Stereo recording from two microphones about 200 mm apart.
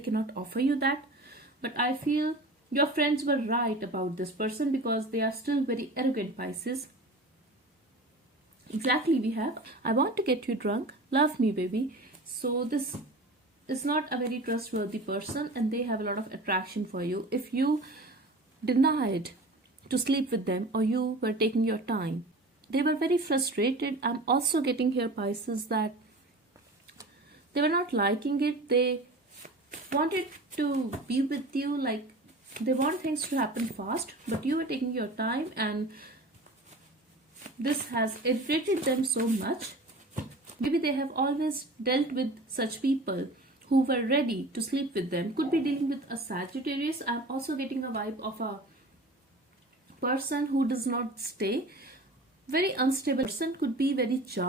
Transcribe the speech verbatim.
cannot offer you that. But I feel your friends were right about this person because they are still very arrogant, Pisces. Exactly, we have, I want to get you drunk, love me baby. So this is not a very trustworthy person and they have a lot of attraction for you. If you denied to sleep with them or you were taking your time, they were very frustrated. I'm also getting here, Pisces, that they were not liking it. They wanted to be with you, like they want things to happen fast, but you were taking your time, and this has irritated them so much. Maybe they have always dealt with such people who were ready to sleep with them. Could be dealing with a Sagittarius. I'm also getting a vibe of a person who does not stay. Very unstable person, could be very charming.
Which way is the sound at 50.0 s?
45° right (ahead or behind).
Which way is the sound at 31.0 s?
50° right (ahead or behind).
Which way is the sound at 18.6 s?
50° right (ahead or behind).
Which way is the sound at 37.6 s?
45° right (ahead or behind).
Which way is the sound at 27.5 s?
55° right (ahead or behind).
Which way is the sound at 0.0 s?
50° right (ahead or behind).